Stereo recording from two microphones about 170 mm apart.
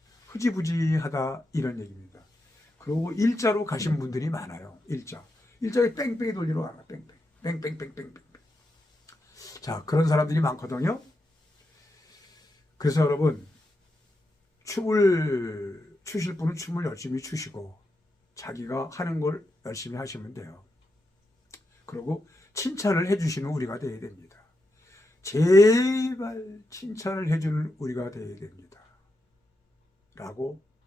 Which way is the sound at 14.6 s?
20° left (ahead or behind).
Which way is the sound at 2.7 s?
15° left (ahead or behind).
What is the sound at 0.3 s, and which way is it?
Speech, 20° left (ahead or behind).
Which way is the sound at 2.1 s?
20° left (ahead or behind).